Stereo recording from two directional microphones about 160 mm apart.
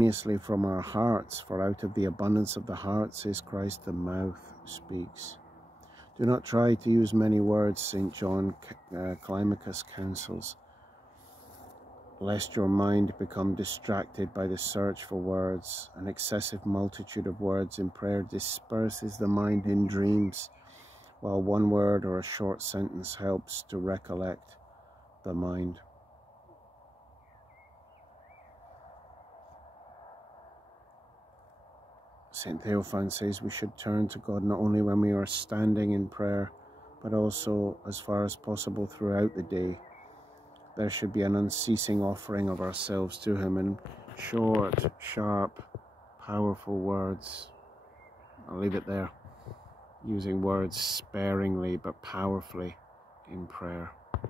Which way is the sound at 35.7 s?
20° right (ahead or behind).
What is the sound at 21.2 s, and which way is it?
Speech, 30° right (ahead or behind).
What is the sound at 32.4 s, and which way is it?
Speech, 15° right (ahead or behind).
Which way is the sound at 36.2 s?
25° right (ahead or behind).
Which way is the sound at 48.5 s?
5° right (ahead or behind).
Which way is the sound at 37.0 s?
20° right (ahead or behind).